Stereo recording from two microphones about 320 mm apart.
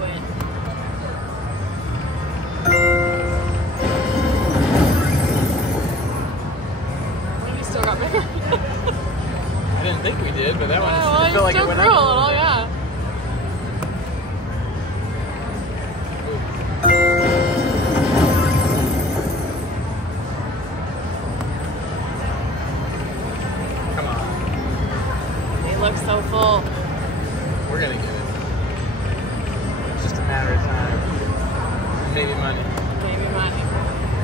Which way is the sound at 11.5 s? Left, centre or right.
Centre.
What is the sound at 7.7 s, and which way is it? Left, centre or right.
Hubbub, centre.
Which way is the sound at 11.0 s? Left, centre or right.
Centre.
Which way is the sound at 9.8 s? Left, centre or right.
Centre.